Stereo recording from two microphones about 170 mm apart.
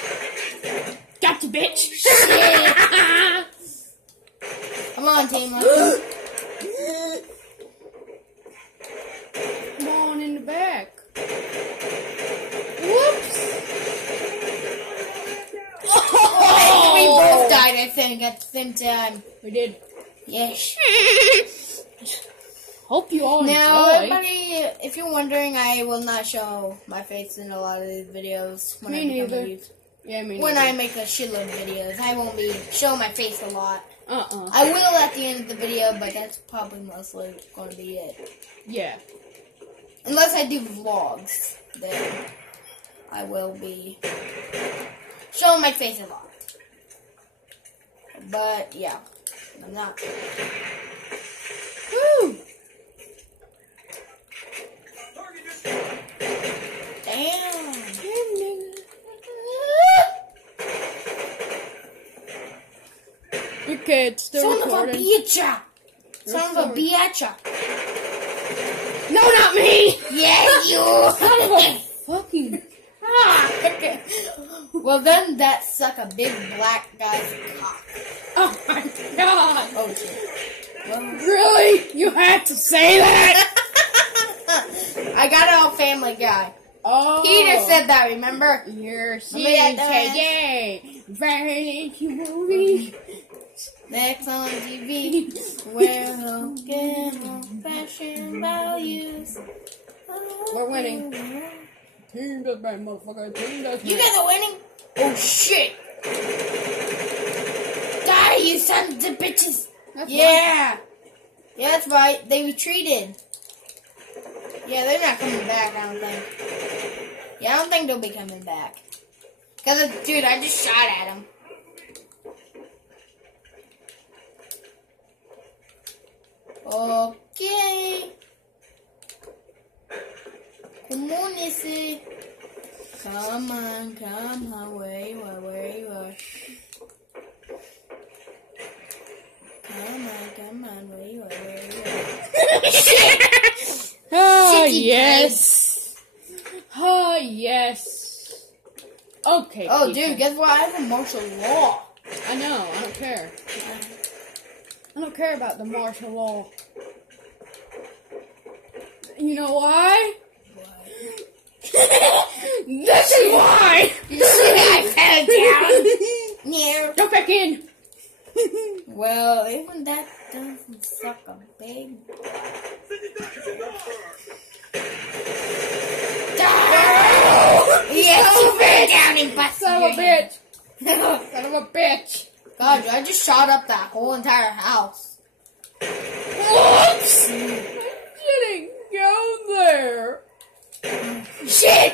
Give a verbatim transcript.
Gotcha, bitch. Shit. Come on, team. Come on in the back. Whoops. Oh, we both died, I think, at the same time. We did. Yes. Hope you all now, enjoy. Now, everybody, if you're wondering, I will not show my face in a lot of these videos. When me I neither. Yeah, me When neither. I make a shitload of videos, I won't be showing my face a lot. Uh-uh. I will at the end of the video, but that's probably mostly going to be it. Yeah. Unless I do vlogs, then I will be showing my face a lot. But, yeah. I'm not. Woo! Damn. You kid, still Son recording. Son of a bitcha! Son of a bitcha! No, not me! Yes, you! Son of a fucking... Ah, okay. Well, then that suck a big black guy's cock. Oh my god! Oh shit. Well, really? You had to say that? I got it on Family Guy. Oh. Peter said that, remember? You're seeing today. Very movie. Next on T V. We're looking on fashion values. We're winning. Team does bad, motherfucker. Team does bad. You guys are winning? Oh shit. Die, you sons of bitches. That's yeah. Right. Yeah, that's right. They retreated. Yeah, they're not coming back, I don't think. Yeah, I don't think they'll be coming back. Because, dude, I just shot at them. Okay. Come on, Issy. Come on, come on. Way, way, way, way. Come on, come on. Way, way, way, way. Oh, yes. Oh, yes. Okay. Oh, people. Dude, guess what? I have a martial law. I know. I don't care. I don't care about the martial law. You know why? Why? This is why! You see I fell down? Yeah. Go back in. Well, even that doesn't suck a big... Yes, you fell down and busted. Son of a bitch. Son of a bitch. God, I just shot up that whole entire house. Whoops! I didn't go there. Shit!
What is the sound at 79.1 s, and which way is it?
Speech, 45° right (ahead or behind).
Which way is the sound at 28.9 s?
45° right (ahead or behind).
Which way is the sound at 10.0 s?
45° right (ahead or behind).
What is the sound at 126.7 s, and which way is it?
Child singing, 65° left (ahead or behind).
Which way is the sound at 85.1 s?
60° left (ahead or behind).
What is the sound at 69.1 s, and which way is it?
Speech, 45° right (ahead or behind).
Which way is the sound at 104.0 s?
65° left (ahead or behind).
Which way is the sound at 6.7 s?
40° right (ahead or behind).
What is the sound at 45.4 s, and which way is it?
A woman's voice, 60° left (ahead or behind).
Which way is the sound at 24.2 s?
65° left (ahead or behind).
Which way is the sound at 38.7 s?
45° right (ahead or behind).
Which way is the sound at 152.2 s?
45° right (ahead or behind).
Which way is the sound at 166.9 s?
50° right (ahead or behind).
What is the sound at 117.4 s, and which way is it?
A child's voice, 65° left (ahead or behind).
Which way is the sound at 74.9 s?
65° left (ahead or behind).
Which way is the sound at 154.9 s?
45° right (ahead or behind).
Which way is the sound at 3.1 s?
40° right (ahead or behind).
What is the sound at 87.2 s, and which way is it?
A woman's voice, 65° left (ahead or behind).